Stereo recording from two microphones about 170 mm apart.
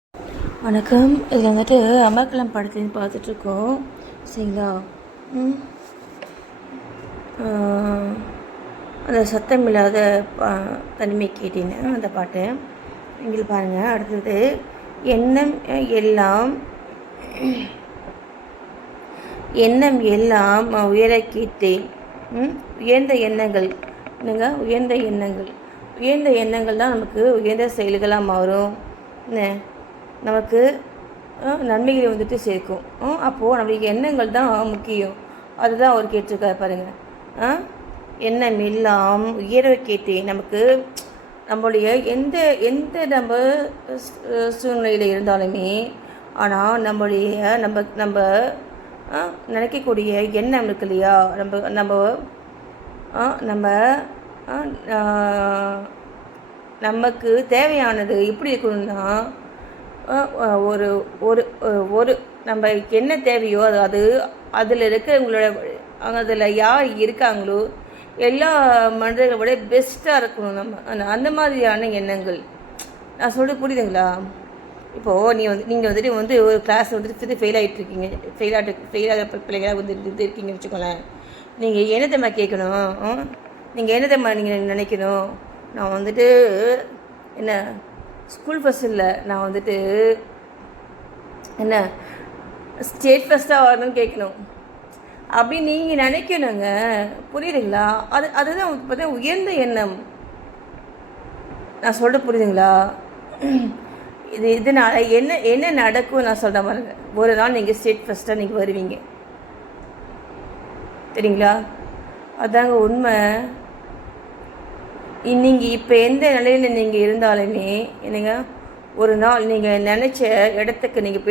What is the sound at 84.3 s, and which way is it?
A woman's voice, 55° right (ahead or behind).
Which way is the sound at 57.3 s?
55° right (ahead or behind).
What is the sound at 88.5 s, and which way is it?
A woman's voice, 55° right (ahead or behind).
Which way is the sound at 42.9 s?
65° right (ahead or behind).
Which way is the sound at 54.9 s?
65° right (ahead or behind).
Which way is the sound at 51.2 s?
55° right (ahead or behind).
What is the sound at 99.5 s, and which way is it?
A woman's voice, 60° right (ahead or behind).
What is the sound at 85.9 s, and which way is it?
A woman's voice, 65° right (ahead or behind).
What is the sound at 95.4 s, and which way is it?
A woman's voice, 55° right (ahead or behind).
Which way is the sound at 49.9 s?
35° right (ahead or behind).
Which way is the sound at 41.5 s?
70° right (ahead or behind).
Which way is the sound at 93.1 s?
60° right (ahead or behind).